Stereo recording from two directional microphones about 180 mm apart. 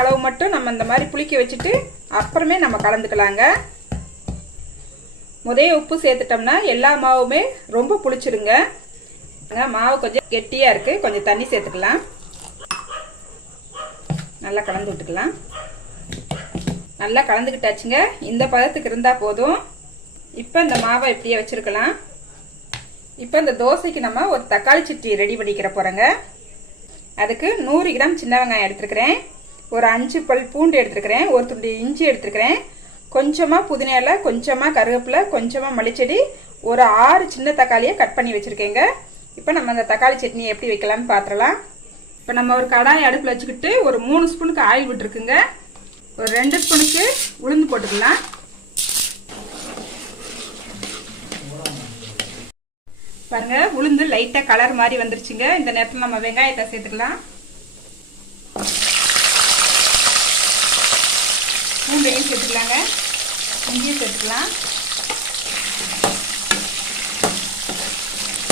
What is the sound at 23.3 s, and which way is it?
A woman's voice, 25° right (ahead or behind).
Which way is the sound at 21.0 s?
35° right (ahead or behind).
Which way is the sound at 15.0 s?
30° right (ahead or behind).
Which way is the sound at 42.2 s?
30° right (ahead or behind).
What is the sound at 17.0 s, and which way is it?
Speech, 30° right (ahead or behind).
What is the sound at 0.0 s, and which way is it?
Speech, 25° right (ahead or behind).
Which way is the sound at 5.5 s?
25° right (ahead or behind).